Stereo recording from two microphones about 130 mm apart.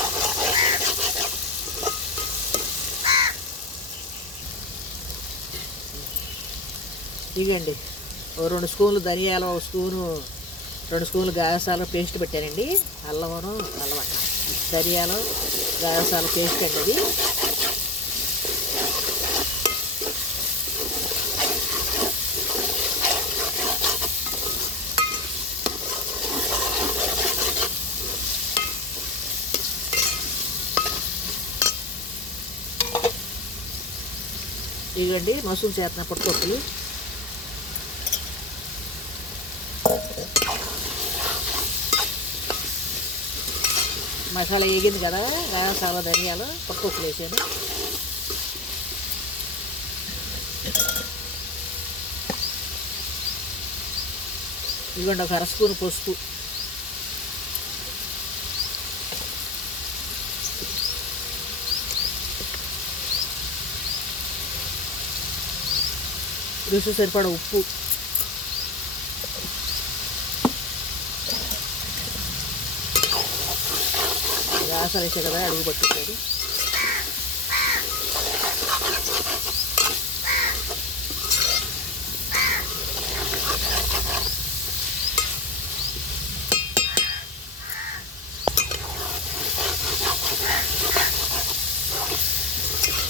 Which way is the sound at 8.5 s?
35° left (ahead or behind).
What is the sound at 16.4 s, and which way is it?
Stir, 15° right (ahead or behind).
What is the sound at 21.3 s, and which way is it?
Toilet flush, 10° right (ahead or behind).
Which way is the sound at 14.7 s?
30° left (ahead or behind).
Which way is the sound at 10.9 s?
40° left (ahead or behind).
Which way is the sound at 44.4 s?
40° left (ahead or behind).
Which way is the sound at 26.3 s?
10° right (ahead or behind).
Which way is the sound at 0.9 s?
15° right (ahead or behind).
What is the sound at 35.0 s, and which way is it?
Speech, 35° left (ahead or behind).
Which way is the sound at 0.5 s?
35° right (ahead or behind).